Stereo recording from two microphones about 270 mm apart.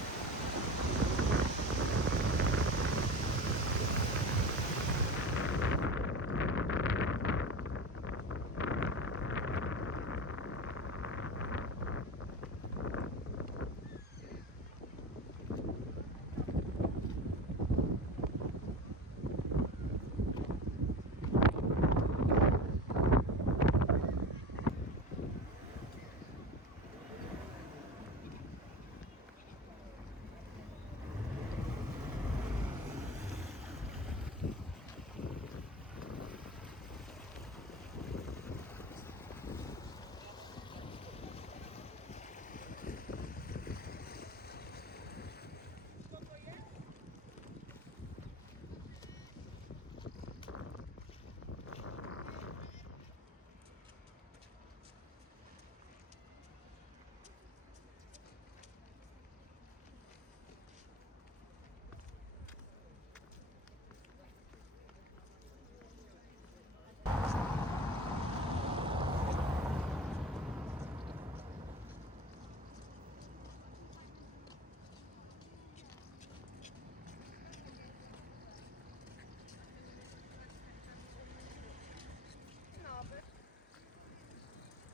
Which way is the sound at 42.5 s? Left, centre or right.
Left.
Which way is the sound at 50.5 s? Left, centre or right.
Left.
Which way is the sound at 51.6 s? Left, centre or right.
Left.